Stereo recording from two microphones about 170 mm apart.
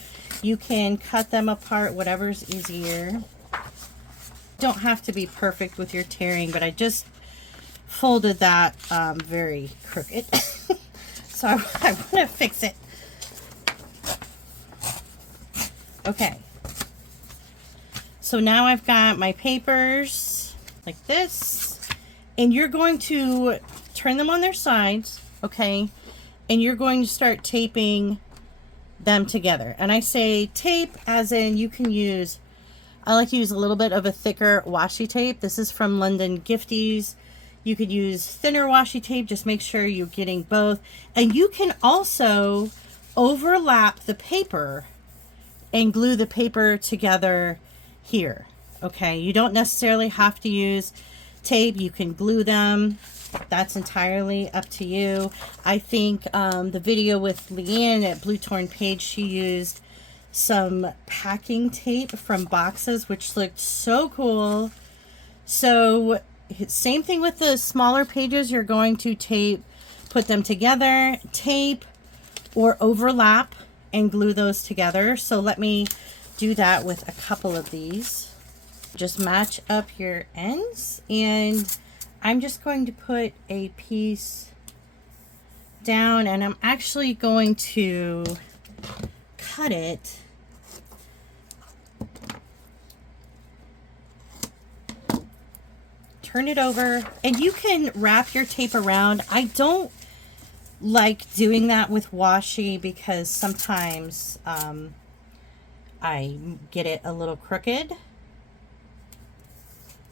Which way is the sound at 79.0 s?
30° left (ahead or behind).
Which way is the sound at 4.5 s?
50° left (ahead or behind).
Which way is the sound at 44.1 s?
40° left (ahead or behind).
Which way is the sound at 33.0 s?
25° left (ahead or behind).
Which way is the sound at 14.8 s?
20° left (ahead or behind).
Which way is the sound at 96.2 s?
40° left (ahead or behind).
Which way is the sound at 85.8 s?
45° left (ahead or behind).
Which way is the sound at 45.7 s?
25° left (ahead or behind).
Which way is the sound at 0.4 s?
40° left (ahead or behind).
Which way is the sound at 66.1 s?
45° left (ahead or behind).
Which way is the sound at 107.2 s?
45° left (ahead or behind).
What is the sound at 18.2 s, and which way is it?
Speech, 40° left (ahead or behind).